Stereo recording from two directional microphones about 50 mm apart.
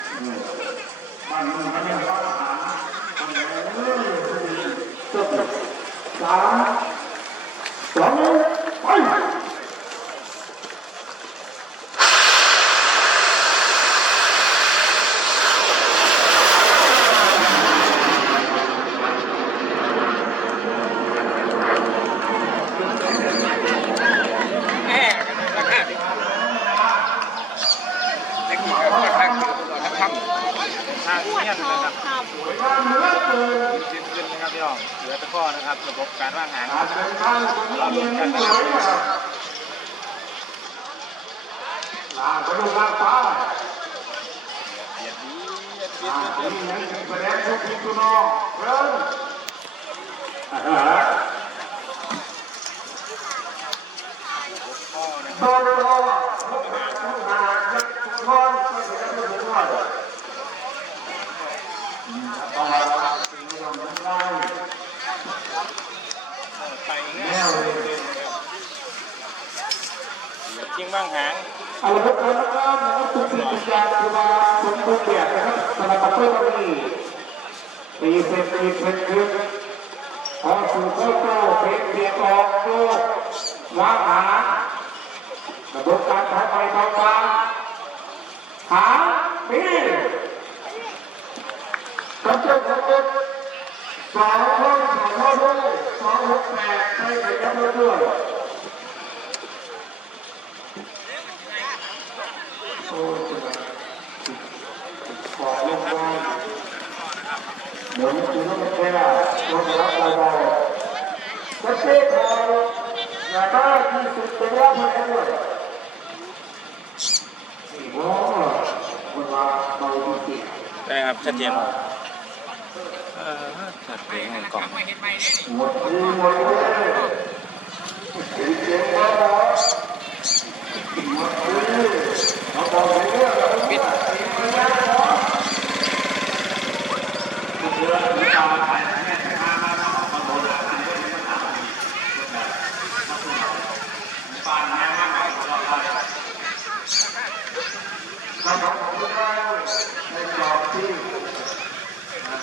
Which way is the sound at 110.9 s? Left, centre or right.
Centre.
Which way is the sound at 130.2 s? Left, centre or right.
Centre.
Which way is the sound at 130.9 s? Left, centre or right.
Right.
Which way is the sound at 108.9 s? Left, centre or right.
Centre.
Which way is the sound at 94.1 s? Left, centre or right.
Centre.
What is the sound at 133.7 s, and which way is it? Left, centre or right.
Vehicle, right.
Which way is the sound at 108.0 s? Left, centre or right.
Centre.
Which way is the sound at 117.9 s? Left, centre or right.
Right.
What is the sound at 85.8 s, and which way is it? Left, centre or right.
Speech, right.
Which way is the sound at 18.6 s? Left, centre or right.
Right.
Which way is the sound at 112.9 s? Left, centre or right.
Centre.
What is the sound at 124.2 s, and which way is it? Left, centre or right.
A man's voice, right.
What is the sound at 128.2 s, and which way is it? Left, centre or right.
Speech, centre.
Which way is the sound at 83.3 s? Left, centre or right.
Centre.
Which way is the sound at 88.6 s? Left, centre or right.
Right.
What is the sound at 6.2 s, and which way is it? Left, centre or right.
Speech, centre.